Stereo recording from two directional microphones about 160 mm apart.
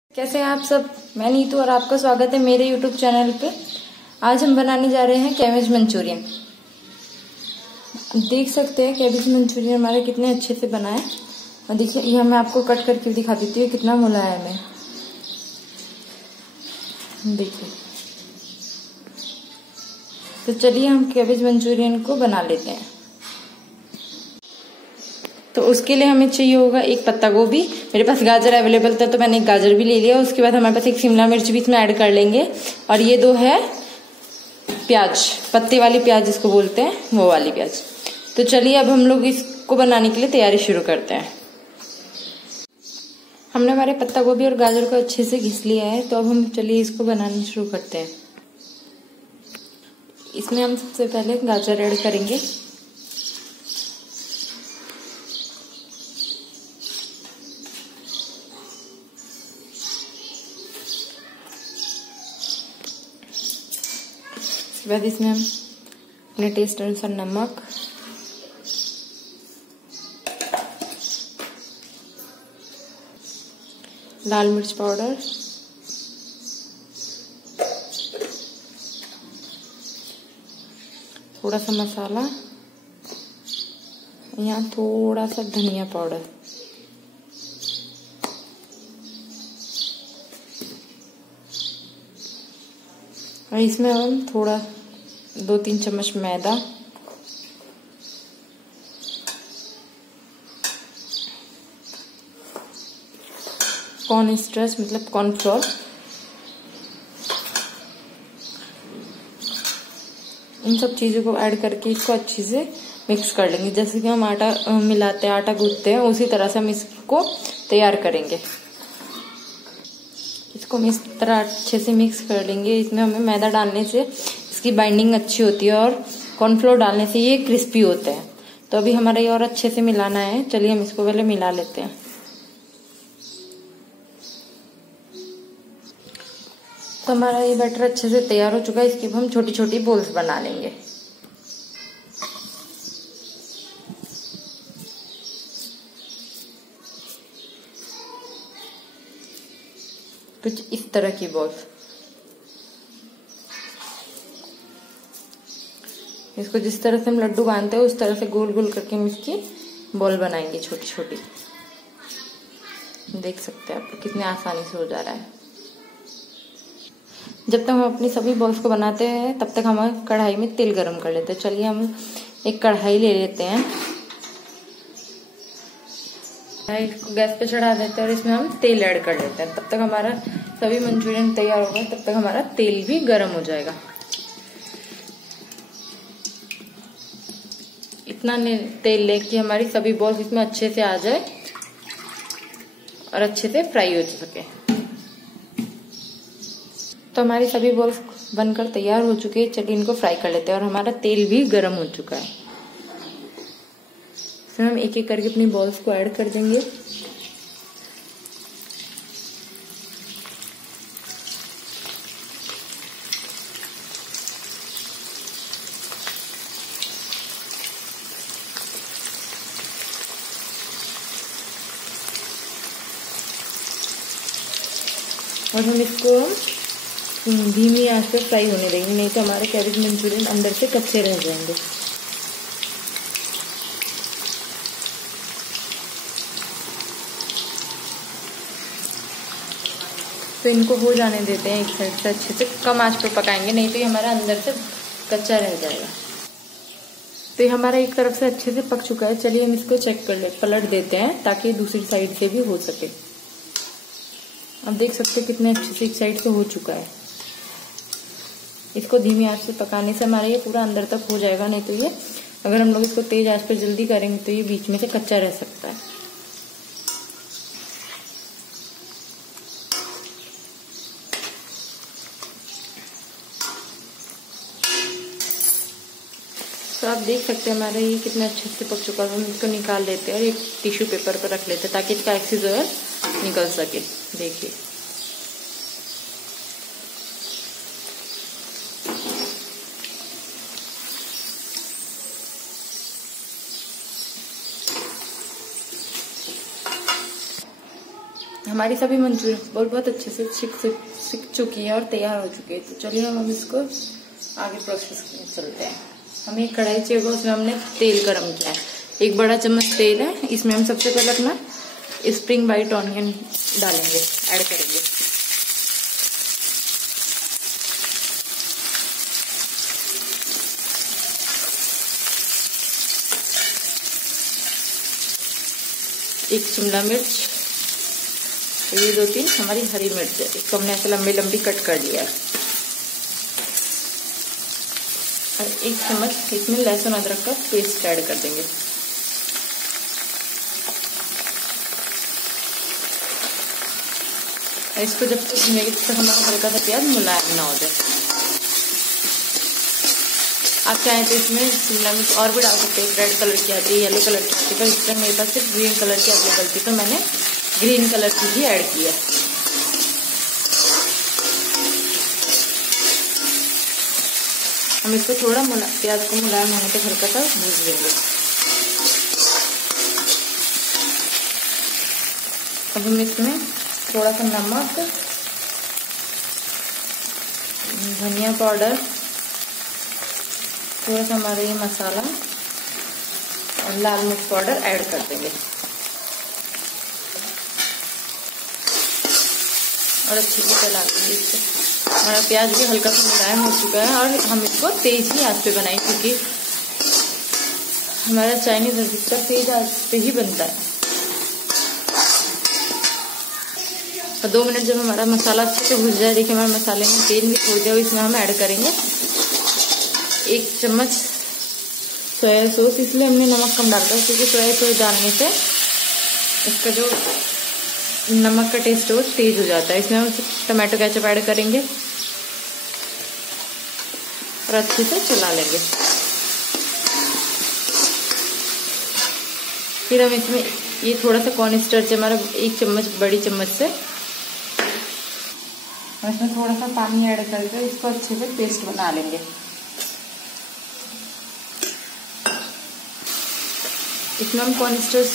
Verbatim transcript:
कैसे हैं आप सब। मैं नीतू और आपका स्वागत है मेरे यूट्यूब चैनल पे। आज हम बनाने जा रहे हैं कैबेज मंचूरियन। देख सकते हैं कैबेज मंचूरियन हमारा कितने अच्छे से बना है। और देखिए ये मैं आपको कट करके दिखा देती हूँ कितना मुलायम है। देखिए, तो चलिए हम कैबेज मंचूरियन को बना लेते हैं। तो उसके लिए हमें चाहिए होगा एक पत्ता गोभी। मेरे पास गाजर अवेलेबल था तो मैंने एक गाजर भी ले लिया। उसके बाद हमारे पास एक शिमला मिर्च भी इसमें ऐड कर लेंगे। और ये दो है प्याज, पत्ते वाली प्याज जिसको बोलते हैं, वो वाली प्याज। तो चलिए अब हम लोग इसको बनाने के लिए तैयारी शुरू करते हैं। हमने हमारे पत्ता गोभी और गाजर को अच्छे से घिस लिया है। तो अब हम चलिए इसको बनाना शुरू करते हैं। इसमें हम सबसे पहले गाजर ऐड करेंगे। उसके बाद इसमें हम अपने टेस्ट अनुसार नमक, लाल मिर्च पाउडर, थोड़ा सा मसाला, यहाँ थोड़ा सा धनिया पाउडर, और इसमें हम थोड़ा दो तीन चम्मच मैदा, कॉर्न स्टार्च मतलब कॉर्नफ्लोर, इन सब चीजों को ऐड करके इसको अच्छे से मिक्स कर लेंगे। जैसे कि हम आटा मिलाते हैं, आटा गूंथते हैं, उसी तरह से हम इसको तैयार करेंगे। इसको हम इस तरह अच्छे से मिक्स कर लेंगे। इसमें हमें मैदा डालने से इसकी बाइंडिंग अच्छी होती है और कॉर्नफ्लोर डालने से ये क्रिस्पी होते हैं। तो अभी हमारा ये और अच्छे से मिलाना है। चलिए हम इसको पहले मिला लेते हैं। तो हमारा ये बैटर अच्छे से तैयार हो चुका है। इसकी हम छोटी छोटी बोल्स बना लेंगे। कुछ इस तरह की बॉल्स। इसको जिस तरह से हम लड्डू बांधते हैं उस तरह से गोल गोल करके हम इसकी बॉल बनाएंगे छोटी छोटी। देख सकते हैं आप कितने आसानी से हो जा रहा है। जब तक हम अपनी सभी बॉल्स को बनाते हैं तब तक हम कढ़ाई में तेल गरम कर लेते हैं। चलिए हम एक कढ़ाई ले लेते हैं। कढ़ाई को गैस पे चढ़ा देते हैं और इसमें हम तेल ऐड कर लेते हैं। तब तक हमारा सभी मंचूरियन तैयार होगा, तब तक हमारा तेल भी गरम हो जाएगा। इतना तेल ले कि हमारी सभी बॉल्स इसमें अच्छे से आ जाए और अच्छे से फ्राई हो सके। तो हमारी सभी बॉल्स बनकर तैयार हो चुके हैं। चलिए इनको फ्राई कर लेते हैं। और हमारा तेल भी गरम हो चुका है। इसमें हम एक एक करके अपनी बॉल्स को ऐड कर देंगे। और हम इसको धीमी आंच पे फ्राई होने देंगे, नहीं तो हमारे कैबेज मंचूरियन अंदर से कच्चे रह जाएंगे। तो इनको हो जाने देते हैं एक साइड से अच्छे से, कम आंच पे पकाएंगे, नहीं तो ये हमारा अंदर से कच्चा रह जाएगा। तो ये हमारा एक तरफ से अच्छे से पक चुका है। चलिए हम इसको चेक कर ले, पलट देते हैं ताकि दूसरी साइड से भी हो सके। अब देख सकते हैं कितने अच्छे से एक साइड से हो चुका है। इसको धीमी आंच से पकाने से हमारा ये पूरा अंदर तक हो जाएगा, नहीं तो ये अगर हम लोग इसको तेज आंच पर जल्दी करेंगे तो ये बीच में से कच्चा रह सकता है। तो आप देख सकते हैं हमारा ये कितना अच्छे से पक चुका है। हम इसको निकाल लेते हैं और एक टिश्यू पेपर पर रख लेते हैं ताकि इसका एक्सेस ऑयल निकल सके। देखिए हमारी सभी मंचूरियन बहुत बहुत अच्छे से सीख सीख चुकी है और तैयार हो चुकी है। तो चलिए हम इसको आगे प्रोसेस में चलते हैं। हमें एक कढ़ाई चाहिए, उसमें हमने तेल गरम किया है। एक बड़ा चम्मच तेल है, इसमें हम सबसे पहले अपना स्प्रिंग बाइट ऑनियन डालेंगे, ऐड करेंगे। एक शिमला मिर्च, ये दो तीन हमारी हरी मिर्च है, इसको हमने ऐसे लंबी लंबी कट कर लिया है। और एक चम्मच इसमें लहसुन अदरक का पेस्ट ऐड कर देंगे। इसको जब तक भूनेंगे तब तक हमारा हल्का सा प्याज मुलायम ना हो जाए। आप चाहें तो इसमें शिमला मिर्च और भी डाल सकते हैं, रेड कलर की आती है, येलो कलर की आती है, पर इस टाइम मेरे पास सिर्फ ग्रीन कलर की अवेलेबल थी तो मैंने ग्रीन कलर की ही ऐड की है। हम इसको थोड़ा प्याज को मुलायम होने तक हल्का सा भून लेंगे। अब हम इसमें थोड़ा सा नमक, धनिया पाउडर, थोड़ा सा हमारा ये मसाला और लाल मिर्च पाउडर ऐड कर देंगे और अच्छे से चला देंगे इसको। हमारा प्याज भी हल्का सा मुलायम हो चुका है और हम इसको तेज ही आंच पे बनाएं, क्योंकि हमारा चाइनीज अधिकतर तेज आंच पे ही बनता है। और दो मिनट जब हमारा मसाला अच्छे से भुज जाए, देखिए हमारे मसाले में तेल भी छोड़ दिया, इसमें हम ऐड करेंगे एक चम्मच सोया सॉस। इसलिए हमने नमक कम डालता है क्योंकि सोया सॉस डालने से इसका जो नमक का टेस्ट है वो तेज हो जाता है। इसमें हम टमाटो केचप ऐड करेंगे और अच्छे से चला लेंगे। फिर हम इसमें ये थोड़ा सा कॉर्न स्टार्च हमारा एक चम्मच बड़ी चम्मच से, और इसमें थोड़ा सा पानी ऐड करके इसको अच्छे से पेस्ट बना लेंगे। इसमें हम कॉर्न स्टार्च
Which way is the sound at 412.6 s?
45° left (ahead or behind).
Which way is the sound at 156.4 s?
Centre (ahead or behind).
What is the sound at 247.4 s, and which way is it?
Speech, 5° left (ahead or behind).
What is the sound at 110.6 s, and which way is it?
A woman's voice, 10° left (ahead or behind).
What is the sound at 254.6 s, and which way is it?
Stir, 30° left (ahead or behind).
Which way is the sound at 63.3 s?
10° left (ahead or behind).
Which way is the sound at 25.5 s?
10° right (ahead or behind).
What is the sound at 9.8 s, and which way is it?
A woman's voice, 10° left (ahead or behind).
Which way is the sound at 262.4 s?
45° left (ahead or behind).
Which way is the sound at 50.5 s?
5° right (ahead or behind).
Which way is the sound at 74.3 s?
Centre (ahead or behind).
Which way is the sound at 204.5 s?
15° left (ahead or behind).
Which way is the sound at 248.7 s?
25° left (ahead or behind).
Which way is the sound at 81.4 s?
Centre (ahead or behind).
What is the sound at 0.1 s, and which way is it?
A woman's voice, centre (ahead or behind).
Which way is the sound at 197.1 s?
Centre (ahead or behind).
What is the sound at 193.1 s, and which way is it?
A woman's voice, 5° left (ahead or behind).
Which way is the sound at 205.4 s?
30° left (ahead or behind).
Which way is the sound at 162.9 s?
5° left (ahead or behind).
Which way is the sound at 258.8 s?
40° left (ahead or behind).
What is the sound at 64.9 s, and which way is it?
Speech, 10° left (ahead or behind).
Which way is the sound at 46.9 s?
Centre (ahead or behind).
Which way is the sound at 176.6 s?
Centre (ahead or behind).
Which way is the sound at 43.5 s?
Centre (ahead or behind).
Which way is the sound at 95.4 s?
10° left (ahead or behind).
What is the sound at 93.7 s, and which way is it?
A woman's voice, 10° left (ahead or behind).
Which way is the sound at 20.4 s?
10° left (ahead or behind).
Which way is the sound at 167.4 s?
Centre (ahead or behind).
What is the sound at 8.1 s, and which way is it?
A woman's voice, 30° left (ahead or behind).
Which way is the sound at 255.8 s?
40° left (ahead or behind).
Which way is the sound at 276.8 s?
Centre (ahead or behind).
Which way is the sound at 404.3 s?
Centre (ahead or behind).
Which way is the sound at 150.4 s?
Centre (ahead or behind).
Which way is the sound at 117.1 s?
5° left (ahead or behind).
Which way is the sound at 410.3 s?
Centre (ahead or behind).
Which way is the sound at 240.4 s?
15° left (ahead or behind).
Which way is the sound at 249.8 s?
35° left (ahead or behind).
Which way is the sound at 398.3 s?
Centre (ahead or behind).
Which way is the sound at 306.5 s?
5° right (ahead or behind).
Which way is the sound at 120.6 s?
Centre (ahead or behind).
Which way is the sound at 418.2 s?
Centre (ahead or behind).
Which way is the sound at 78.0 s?
Centre (ahead or behind).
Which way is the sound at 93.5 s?
10° left (ahead or behind).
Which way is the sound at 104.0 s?
5° left (ahead or behind).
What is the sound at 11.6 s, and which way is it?
A woman's voice, 25° left (ahead or behind).